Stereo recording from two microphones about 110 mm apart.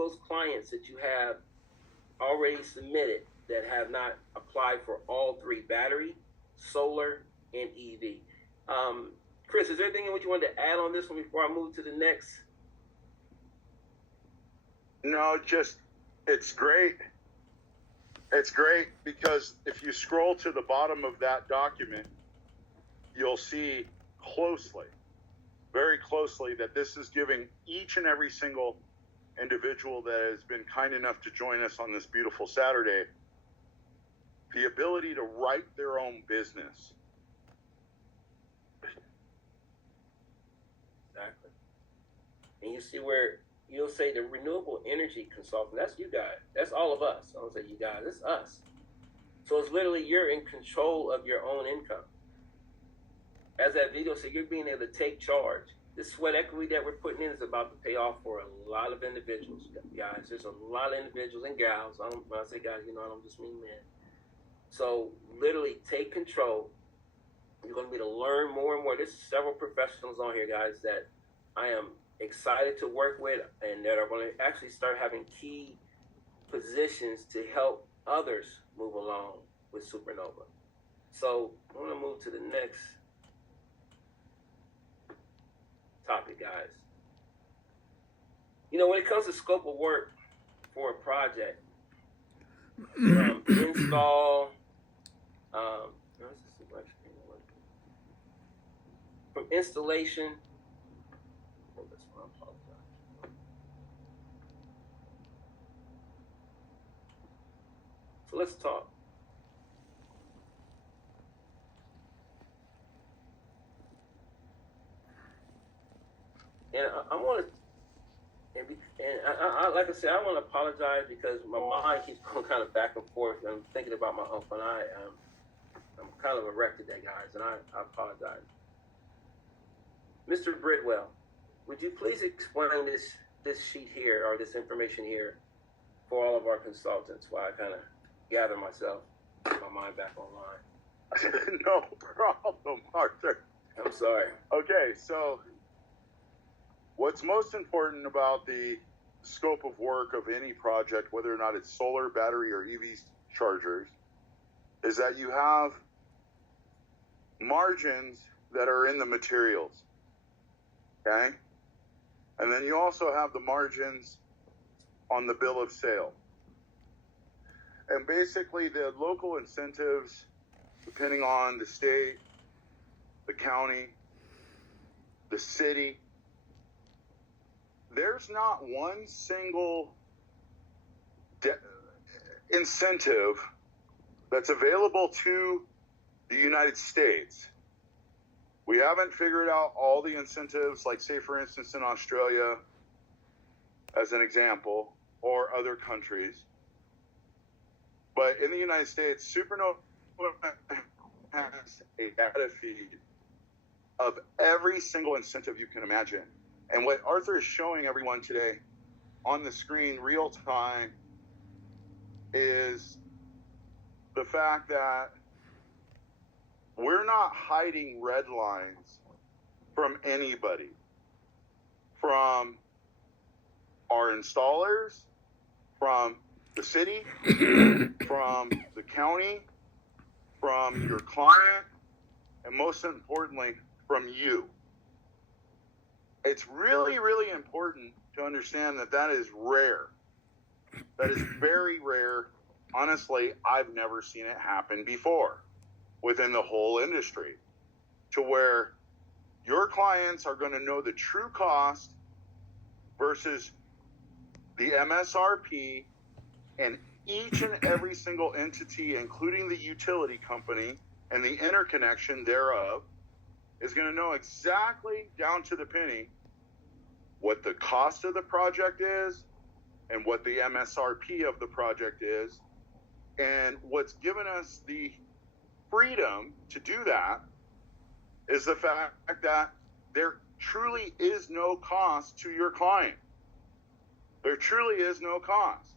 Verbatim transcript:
those clients that you have already submitted that have not applied for all three, battery, solar, and E V. Um, Chris, is there anything in which you wanted to add on this one before I move to the next? No, just it's great. It's great because if you scroll to the bottom of that document, you'll see closely, very closely, that this is giving each and every single individual that has been kind enough to join us on this beautiful Saturday the ability to write their own business. Exactly. And you see where you'll say the renewable energy consultant, that's you guys. That's all of us. I don't say you guys, it's us. So it's literally you're in control of your own income. As that video said, you're being able to take charge. This sweat equity that we're putting in is about to pay off for a lot of individuals, guys. There's a lot of individuals and gals. I don't, when I say guys, you know, I don't just mean men. So literally take control. You're going to be able to learn more and more. There's several professionals on here, guys, that I am excited to work with and that are going to actually start having key positions to help others move along with Supernova. So I'm going to move to the next topic, guys. You know, when it comes to scope of work for a project, um, install, um, from installation, oh, that's what I apologize. So let's talk. And I, I want to, and, be, and I, I, like I said, I want to apologize because my mind keeps going kind of back and forth. And I'm thinking about my uncle, and I, um, I'm kind of erect today, guys, and I, I apologize. Mister Bridwell, would you please explain this this sheet here or this information here for all of our consultants while I kind of gather myself, get my mind back online? No problem, Arthur. I'm sorry. Okay, so what's most important about the scope of work of any project, whether or not it's solar, battery, or E V chargers, is that you have margins that are in the materials, okay? And then you also have the margins on the bill of sale. And basically the local incentives, depending on the state, the county, the city, there's not one single de- incentive that's available to the United States. We haven't figured out all the incentives, like say for instance in Australia, as an example, or other countries. But in the United States, Supernova has a data feed of every single incentive you can imagine. And what Arthur is showing everyone today on the screen real time is the fact that we're not hiding red lines from anybody, from our installers, from the city, from the county, from your client, and most importantly, from you. It's really, really important to understand that that is rare. That is very rare. Honestly, I've never seen it happen before within the whole industry, to where your clients are going to know the true cost versus the M S R P, and each and every single entity, including the utility company and the interconnection thereof, is going to know exactly down to the penny what the cost of the project is and what the M S R P of the project is. And what's given us the freedom to do that is the fact that there truly is no cost to your client. There truly is no cost.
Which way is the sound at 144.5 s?
35° right (ahead or behind).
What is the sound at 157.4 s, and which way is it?
Speech, 25° right (ahead or behind).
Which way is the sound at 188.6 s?
25° right (ahead or behind).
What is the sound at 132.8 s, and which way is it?
Speech, 35° left (ahead or behind).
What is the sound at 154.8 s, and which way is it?
Speech, 25° right (ahead or behind).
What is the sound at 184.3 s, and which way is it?
Speech, 25° right (ahead or behind).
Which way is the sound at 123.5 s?
40° right (ahead or behind).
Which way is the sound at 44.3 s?
60° left (ahead or behind).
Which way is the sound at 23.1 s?
55° left (ahead or behind).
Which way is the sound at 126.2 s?
25° right (ahead or behind).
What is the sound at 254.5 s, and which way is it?
Speech, 30° right (ahead or behind).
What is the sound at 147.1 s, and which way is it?
Speech, 25° right (ahead or behind).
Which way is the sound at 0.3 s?
30° right (ahead or behind).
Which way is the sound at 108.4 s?
20° right (ahead or behind).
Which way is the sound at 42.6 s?
55° left (ahead or behind).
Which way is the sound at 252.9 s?
30° right (ahead or behind).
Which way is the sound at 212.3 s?
30° right (ahead or behind).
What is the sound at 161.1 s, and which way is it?
Speech, 25° right (ahead or behind).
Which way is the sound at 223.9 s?
25° right (ahead or behind).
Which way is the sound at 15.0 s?
25° right (ahead or behind).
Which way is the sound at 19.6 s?
50° left (ahead or behind).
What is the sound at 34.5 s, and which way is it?
Speech, 55° left (ahead or behind).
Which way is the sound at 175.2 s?
25° right (ahead or behind).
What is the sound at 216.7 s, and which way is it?
Speech, 30° right (ahead or behind).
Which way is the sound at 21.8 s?
55° left (ahead or behind).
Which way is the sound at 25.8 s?
55° left (ahead or behind).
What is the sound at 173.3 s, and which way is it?
Speech, 25° right (ahead or behind).